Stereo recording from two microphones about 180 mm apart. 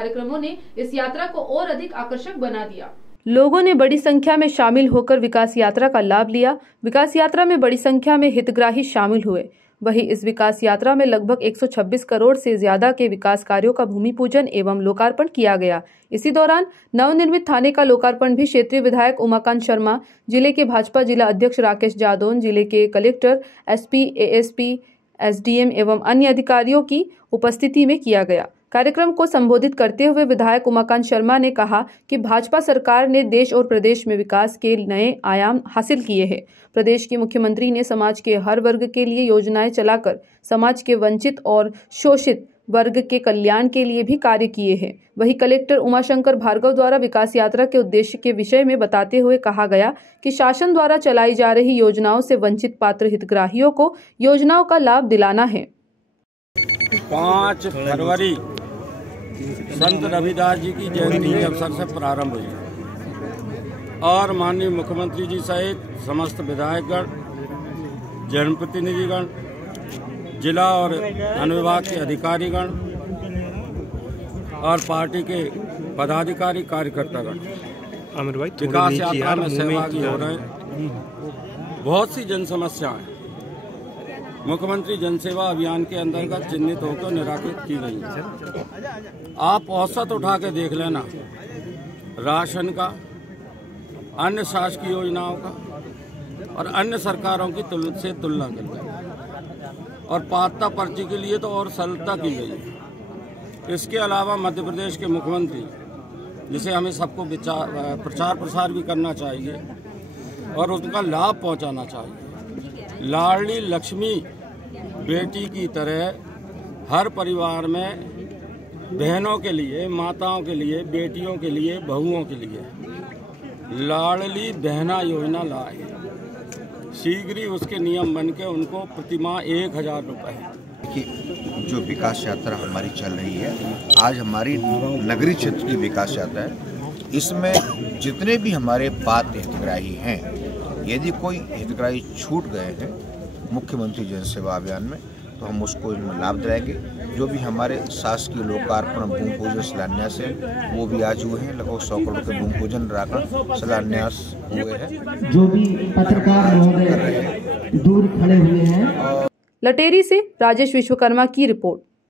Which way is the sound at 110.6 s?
5° right (ahead or behind).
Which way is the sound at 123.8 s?
Centre (ahead or behind).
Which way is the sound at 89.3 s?
5° right (ahead or behind).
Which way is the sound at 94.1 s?
5° right (ahead or behind).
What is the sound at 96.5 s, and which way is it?
A man's voice, 5° right (ahead or behind).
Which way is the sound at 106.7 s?
Centre (ahead or behind).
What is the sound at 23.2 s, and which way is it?
A woman's voice, 15° right (ahead or behind).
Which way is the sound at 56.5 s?
20° left (ahead or behind).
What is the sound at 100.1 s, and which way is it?
A man's voice, centre (ahead or behind).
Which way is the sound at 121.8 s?
25° right (ahead or behind).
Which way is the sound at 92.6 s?
5° right (ahead or behind).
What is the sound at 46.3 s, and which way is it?
Speech, 15° right (ahead or behind).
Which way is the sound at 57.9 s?
Centre (ahead or behind).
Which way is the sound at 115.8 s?
Centre (ahead or behind).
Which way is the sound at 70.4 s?
Centre (ahead or behind).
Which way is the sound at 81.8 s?
5° right (ahead or behind).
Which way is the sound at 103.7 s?
5° right (ahead or behind).